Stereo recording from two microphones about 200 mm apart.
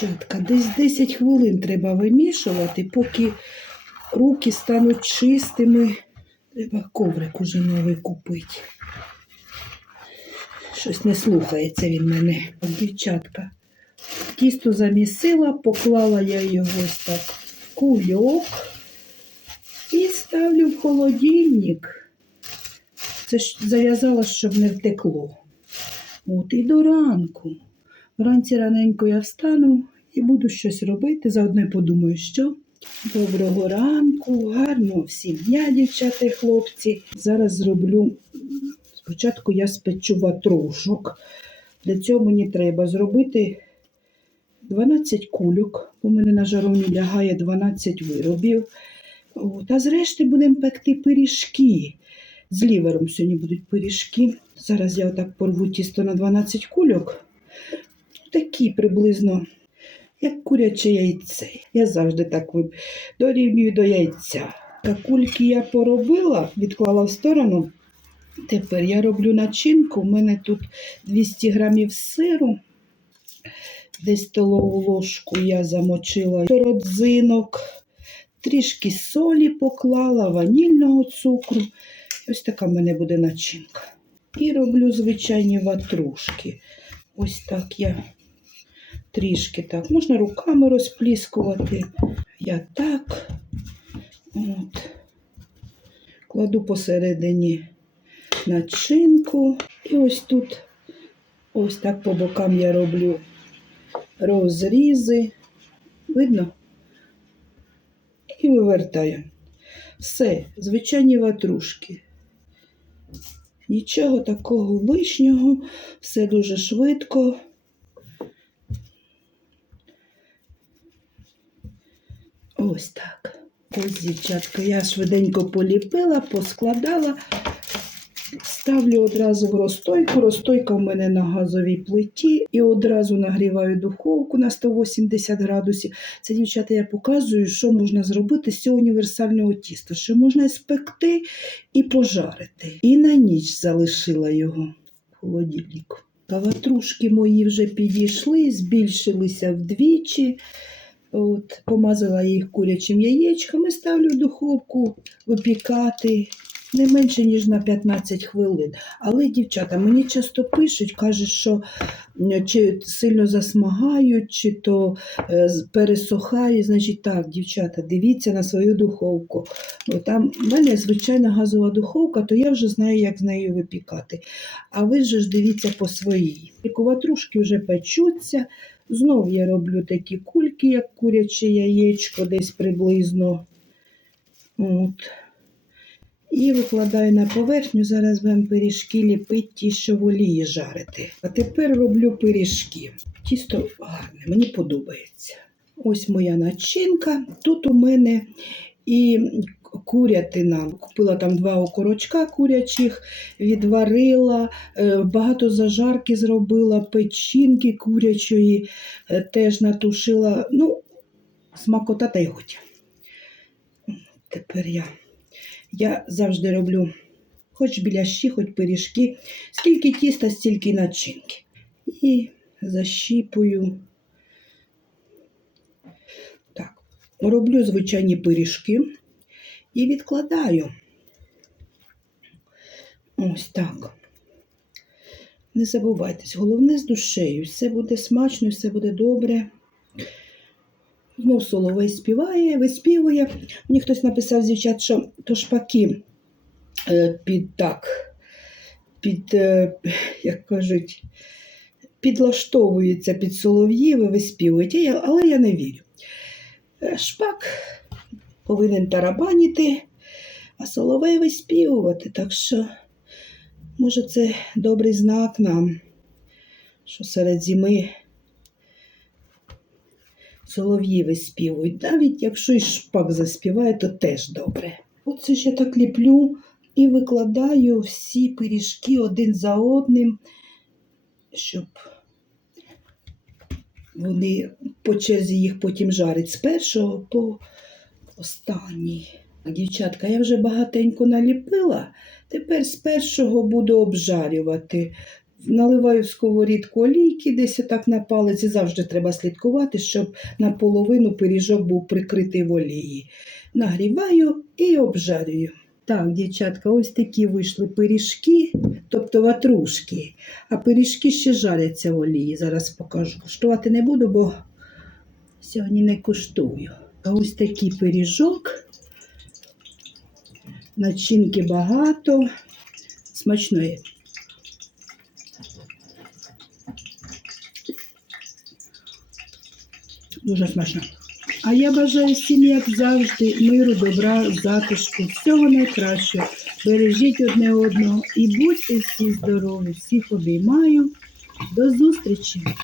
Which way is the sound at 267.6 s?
20° left (ahead or behind).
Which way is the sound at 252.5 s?
25° left (ahead or behind).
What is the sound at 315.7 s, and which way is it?
Speech, 15° right (ahead or behind).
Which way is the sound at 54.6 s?
15° right (ahead or behind).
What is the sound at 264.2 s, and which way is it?
Speech, 25° left (ahead or behind).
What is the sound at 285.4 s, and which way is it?
Speech, 20° right (ahead or behind).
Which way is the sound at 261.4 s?
10° right (ahead or behind).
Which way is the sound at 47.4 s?
15° right (ahead or behind).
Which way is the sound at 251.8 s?
15° right (ahead or behind).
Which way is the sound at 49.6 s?
15° right (ahead or behind).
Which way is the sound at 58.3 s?
15° right (ahead or behind).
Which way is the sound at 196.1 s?
20° right (ahead or behind).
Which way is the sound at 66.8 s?
Centre (ahead or behind).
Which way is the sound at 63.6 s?
15° right (ahead or behind).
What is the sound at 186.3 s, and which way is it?
Speech, 20° right (ahead or behind).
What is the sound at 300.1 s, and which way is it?
Speech, 20° right (ahead or behind).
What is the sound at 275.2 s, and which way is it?
Speech, 15° right (ahead or behind).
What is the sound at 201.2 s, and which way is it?
Speech, 20° right (ahead or behind).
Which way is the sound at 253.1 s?
15° right (ahead or behind).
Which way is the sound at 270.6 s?
20° right (ahead or behind).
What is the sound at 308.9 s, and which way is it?
Speech, 15° right (ahead or behind).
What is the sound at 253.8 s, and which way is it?
Speech, 25° left (ahead or behind).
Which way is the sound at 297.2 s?
20° right (ahead or behind).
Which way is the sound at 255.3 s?
20° right (ahead or behind).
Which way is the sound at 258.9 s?
15° right (ahead or behind).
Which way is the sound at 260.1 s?
15° right (ahead or behind).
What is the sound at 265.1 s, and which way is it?
Speech, 15° right (ahead or behind).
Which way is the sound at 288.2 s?
20° right (ahead or behind).